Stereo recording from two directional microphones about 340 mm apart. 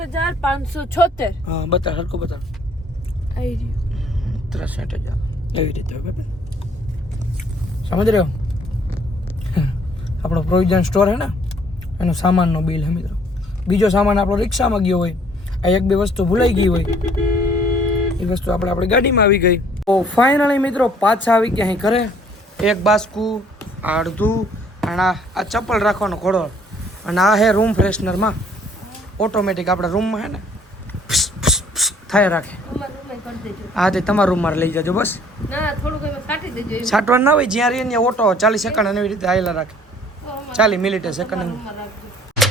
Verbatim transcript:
હજાર પાંચસો છોતેર. હા બતા હરકો બતા. આવી રહ્યું ત્રેસઠ હજાર એવી રીતે બરાબર. સમજ રહ્યો? આપણો પ્રોવિઝન સ્ટોર હે ને એનો સામાનનો બિલ હે મિત્રો. બીજો સામાન આપણો રિક્ષામાં ગયો હોય, આ એક બે વસ્તુ ભૂલાઈ ગઈ હોય, એ વસ્તુ આપણે આપણી ગાડીમાં આવી ગઈ. તો ફાઇનલી મિત્રો પાછા આવી ગયા અહીં ઘરે. એક બાસ્કું, અડધું અને આ ચપ્પલ રાખવાનો ઘોડો અને આ હે રૂમ ફ્રેશનરમાં ઓટોમેટિક આપણા રૂમમાં હે ને થાય રાખે. હા તે તમારા રૂમમાં લઈ જજો બસ. છાંટવાનું ના હોય, જ્યાં રહીએ ત્યાં ઓટો ચાલીસ સેકન્ડ એવી રીતે આવેલા રાખે. ચાલીસ મિનિટે સેકન્ડ.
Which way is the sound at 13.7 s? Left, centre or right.
Centre.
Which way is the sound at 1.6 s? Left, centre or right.
Centre.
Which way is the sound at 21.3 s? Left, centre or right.
Centre.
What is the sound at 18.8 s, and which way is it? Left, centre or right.
Speech, left.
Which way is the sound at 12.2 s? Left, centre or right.
Centre.